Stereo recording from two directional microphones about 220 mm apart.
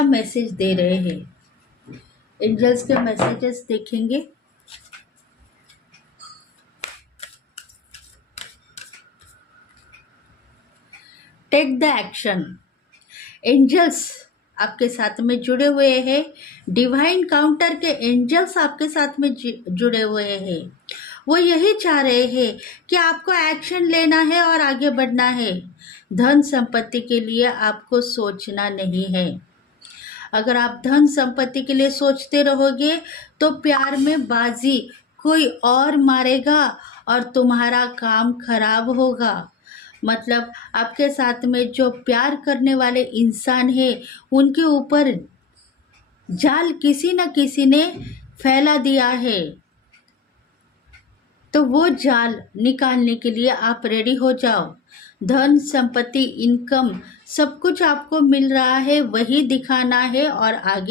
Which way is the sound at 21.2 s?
40° left (ahead or behind).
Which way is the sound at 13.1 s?
40° left (ahead or behind).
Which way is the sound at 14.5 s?
40° left (ahead or behind).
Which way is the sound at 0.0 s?
40° left (ahead or behind).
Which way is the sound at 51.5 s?
40° left (ahead or behind).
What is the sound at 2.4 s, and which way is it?
A woman's voice, 50° left (ahead or behind).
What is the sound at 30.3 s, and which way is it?
Speech, 40° left (ahead or behind).